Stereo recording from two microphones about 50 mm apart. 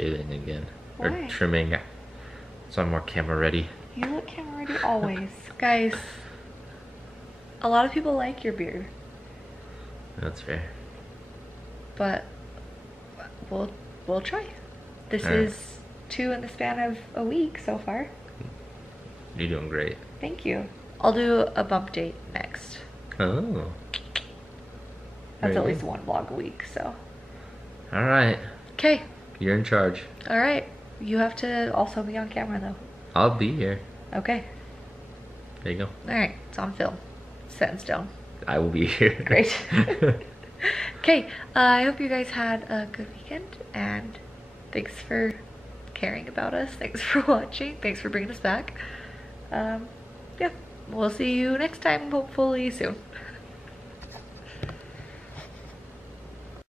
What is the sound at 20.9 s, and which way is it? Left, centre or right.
Speech, centre.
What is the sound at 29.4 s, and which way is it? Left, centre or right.
Speech, centre.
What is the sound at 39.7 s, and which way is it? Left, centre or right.
Speech, centre.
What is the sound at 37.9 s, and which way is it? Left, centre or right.
Speech, centre.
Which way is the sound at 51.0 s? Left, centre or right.
Centre.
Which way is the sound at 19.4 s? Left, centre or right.
Centre.